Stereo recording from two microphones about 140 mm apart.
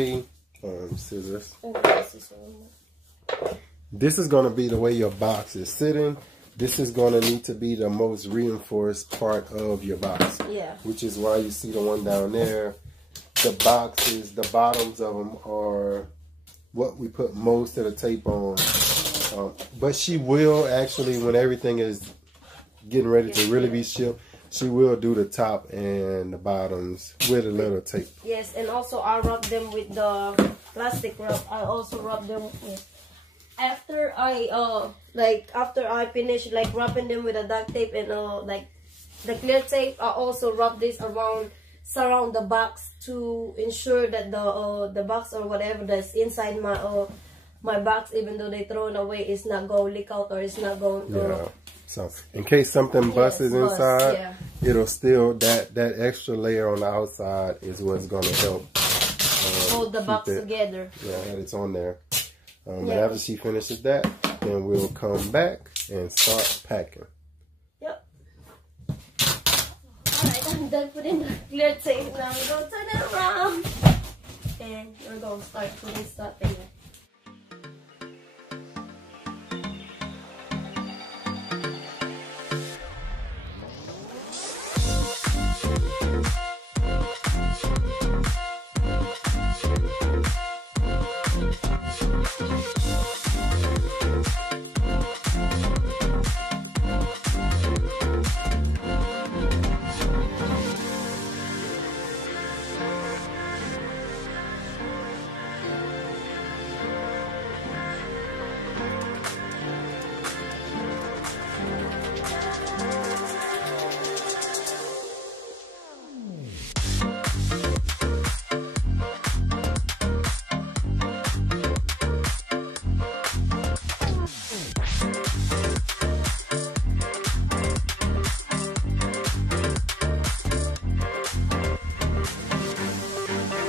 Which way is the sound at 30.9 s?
Centre (ahead or behind).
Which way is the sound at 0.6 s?
5° left (ahead or behind).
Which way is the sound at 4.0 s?
15° right (ahead or behind).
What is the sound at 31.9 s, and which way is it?
Music, 20° right (ahead or behind).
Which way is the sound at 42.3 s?
20° right (ahead or behind).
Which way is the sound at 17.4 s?
5° right (ahead or behind).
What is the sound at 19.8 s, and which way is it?
Speech, centre (ahead or behind).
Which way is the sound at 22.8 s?
10° right (ahead or behind).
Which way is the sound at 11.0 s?
Centre (ahead or behind).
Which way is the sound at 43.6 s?
20° right (ahead or behind).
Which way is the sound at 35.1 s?
25° right (ahead or behind).